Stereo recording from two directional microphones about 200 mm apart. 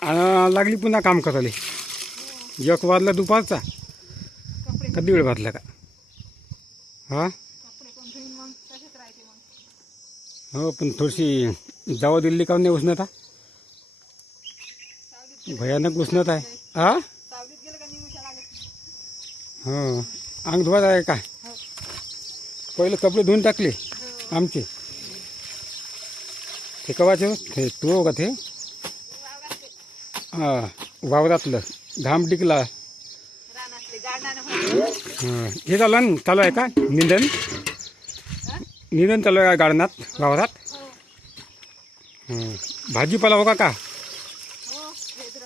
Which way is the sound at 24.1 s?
Centre (ahead or behind).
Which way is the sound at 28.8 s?
15° right (ahead or behind).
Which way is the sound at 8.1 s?
Centre (ahead or behind).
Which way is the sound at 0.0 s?
Centre (ahead or behind).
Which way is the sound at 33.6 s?
5° right (ahead or behind).